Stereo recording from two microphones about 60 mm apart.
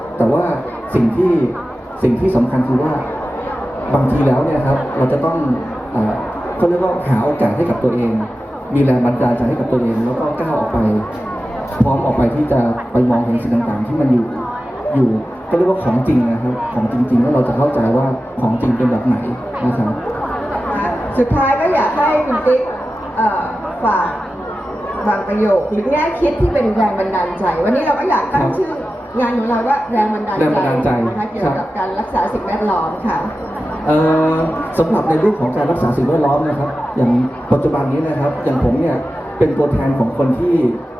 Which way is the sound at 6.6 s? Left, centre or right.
Left.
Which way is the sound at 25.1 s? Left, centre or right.
Left.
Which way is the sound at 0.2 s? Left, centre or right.
Left.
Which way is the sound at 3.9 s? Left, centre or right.
Left.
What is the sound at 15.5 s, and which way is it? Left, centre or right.
A man's voice, left.